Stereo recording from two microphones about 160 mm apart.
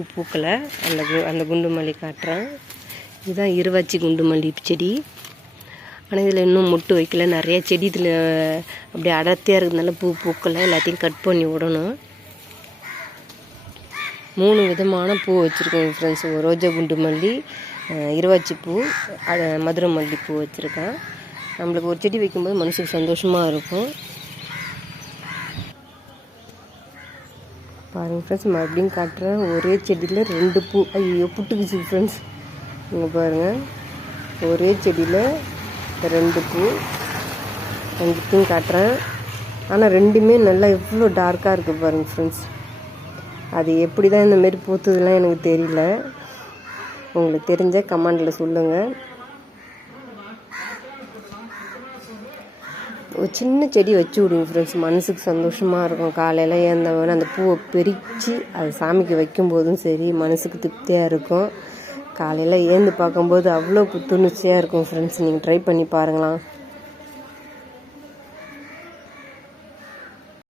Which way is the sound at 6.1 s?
10° right (ahead or behind).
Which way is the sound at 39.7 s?
20° right (ahead or behind).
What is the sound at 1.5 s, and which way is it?
Speech, 5° right (ahead or behind).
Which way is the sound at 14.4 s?
25° right (ahead or behind).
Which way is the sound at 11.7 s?
20° right (ahead or behind).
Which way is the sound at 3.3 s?
15° right (ahead or behind).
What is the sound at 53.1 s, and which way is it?
Speech, 15° right (ahead or behind).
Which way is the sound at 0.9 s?
5° left (ahead or behind).